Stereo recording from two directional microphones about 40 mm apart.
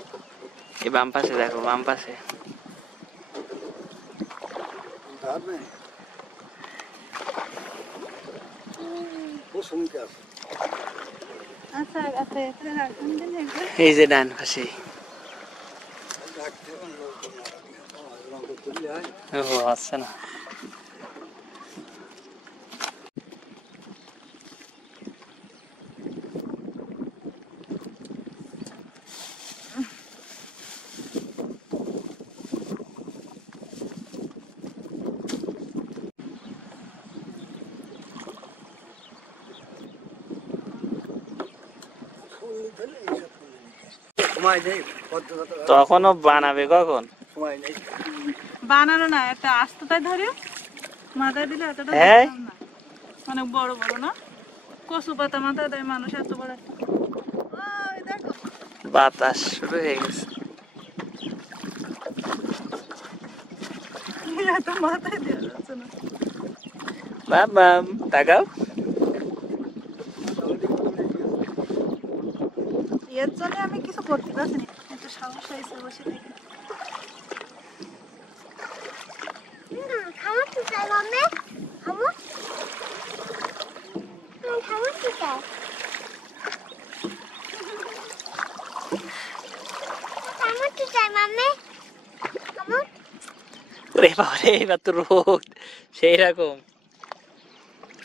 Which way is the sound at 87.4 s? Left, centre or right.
Right.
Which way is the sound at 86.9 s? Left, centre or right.
Right.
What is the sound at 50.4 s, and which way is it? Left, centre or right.
Splash, right.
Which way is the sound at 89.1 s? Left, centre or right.
Centre.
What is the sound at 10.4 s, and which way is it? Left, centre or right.
Boat, left.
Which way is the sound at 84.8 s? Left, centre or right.
Right.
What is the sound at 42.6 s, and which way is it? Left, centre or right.
Chop, right.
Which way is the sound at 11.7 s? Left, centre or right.
Right.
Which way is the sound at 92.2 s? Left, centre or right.
Centre.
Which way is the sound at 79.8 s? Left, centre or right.
Centre.